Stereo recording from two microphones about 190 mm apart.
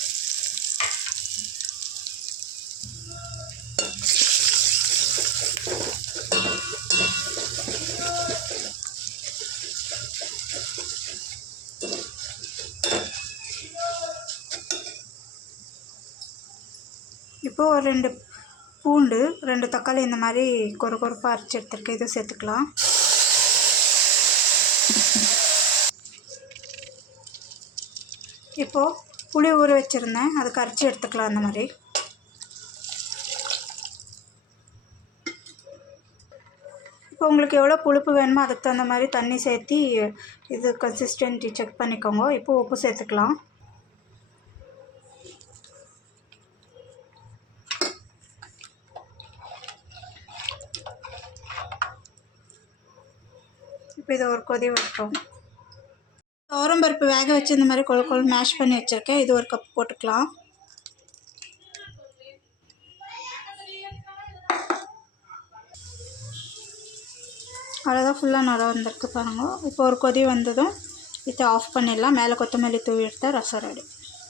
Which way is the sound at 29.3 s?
15° left (ahead or behind).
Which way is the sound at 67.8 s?
20° left (ahead or behind).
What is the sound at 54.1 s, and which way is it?
Speech, 15° left (ahead or behind).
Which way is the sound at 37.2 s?
15° left (ahead or behind).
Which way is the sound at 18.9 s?
15° left (ahead or behind).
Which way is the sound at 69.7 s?
20° left (ahead or behind).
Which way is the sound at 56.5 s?
25° left (ahead or behind).